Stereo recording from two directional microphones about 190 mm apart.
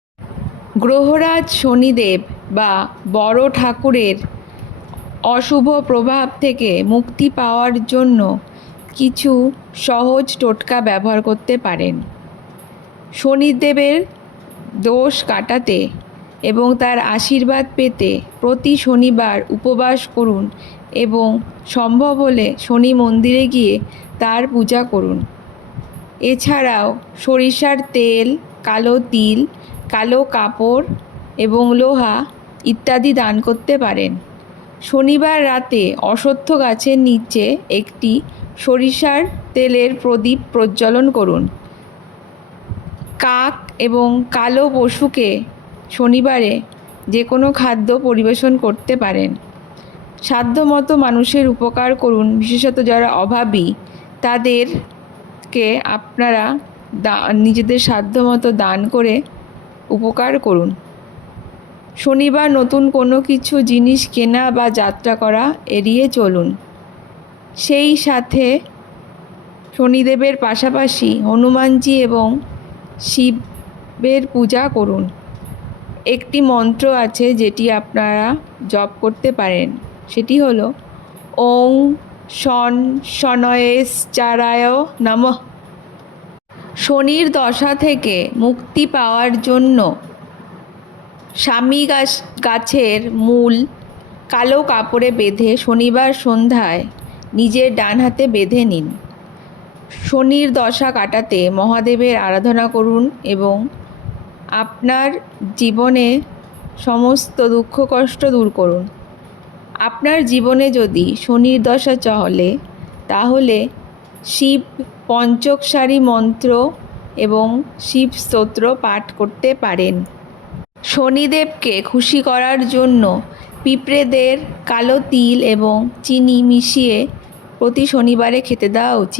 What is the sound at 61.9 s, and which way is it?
A woman's voice, 40° left (ahead or behind).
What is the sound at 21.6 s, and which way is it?
A woman's voice, 40° left (ahead or behind).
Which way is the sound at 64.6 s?
40° left (ahead or behind).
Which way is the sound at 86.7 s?
45° left (ahead or behind).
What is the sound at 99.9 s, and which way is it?
A woman's voice, 40° left (ahead or behind).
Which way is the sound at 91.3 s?
45° left (ahead or behind).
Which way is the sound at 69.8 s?
45° left (ahead or behind).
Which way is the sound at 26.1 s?
40° left (ahead or behind).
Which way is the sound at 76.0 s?
45° left (ahead or behind).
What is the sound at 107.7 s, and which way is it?
A woman's voice, 40° left (ahead or behind).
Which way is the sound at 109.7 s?
45° left (ahead or behind).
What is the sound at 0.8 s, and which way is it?
Speech, 40° left (ahead or behind).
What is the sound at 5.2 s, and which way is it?
Speech, 40° left (ahead or behind).